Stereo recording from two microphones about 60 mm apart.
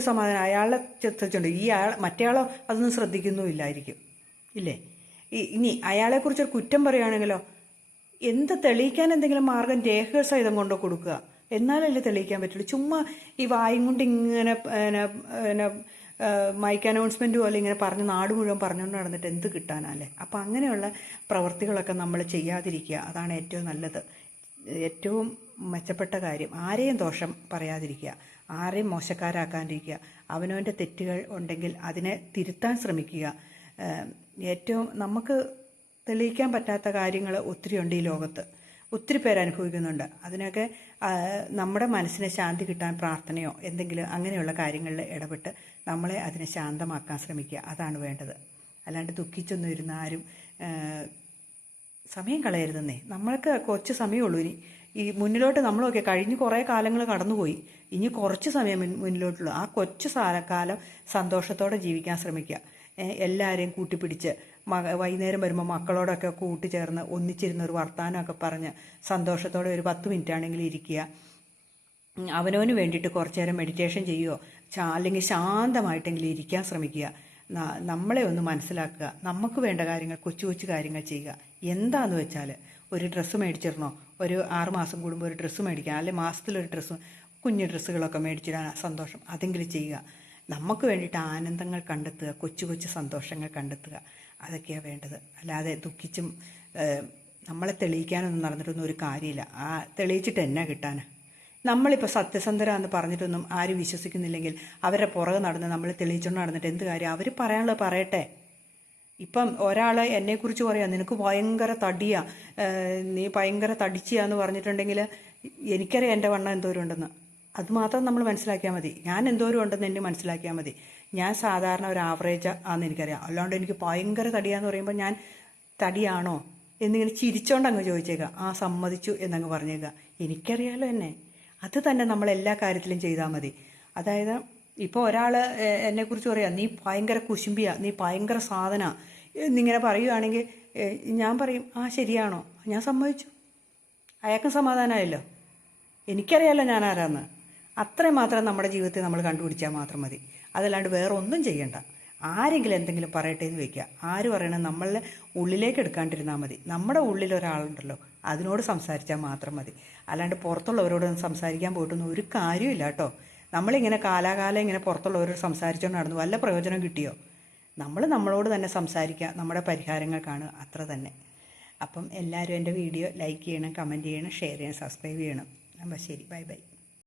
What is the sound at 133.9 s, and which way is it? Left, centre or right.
A woman's voice, right.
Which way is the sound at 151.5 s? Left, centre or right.
Right.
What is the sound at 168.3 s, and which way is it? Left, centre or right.
A woman's voice, right.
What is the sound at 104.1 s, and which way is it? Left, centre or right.
A man's voice, right.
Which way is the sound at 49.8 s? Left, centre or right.
Right.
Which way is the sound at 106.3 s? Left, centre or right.
Right.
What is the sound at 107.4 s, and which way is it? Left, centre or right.
A woman's voice, right.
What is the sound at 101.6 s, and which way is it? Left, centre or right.
A man's voice, right.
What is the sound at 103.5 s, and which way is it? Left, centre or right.
A man's voice, right.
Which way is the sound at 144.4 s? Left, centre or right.
Right.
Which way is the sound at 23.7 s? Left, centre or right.
Right.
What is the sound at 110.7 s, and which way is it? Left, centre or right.
A woman's voice, right.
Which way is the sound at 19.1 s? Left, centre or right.
Right.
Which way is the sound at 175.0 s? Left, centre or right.
Centre.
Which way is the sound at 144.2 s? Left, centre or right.
Right.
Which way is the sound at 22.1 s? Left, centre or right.
Right.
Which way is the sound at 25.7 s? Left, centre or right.
Right.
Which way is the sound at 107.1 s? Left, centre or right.
Right.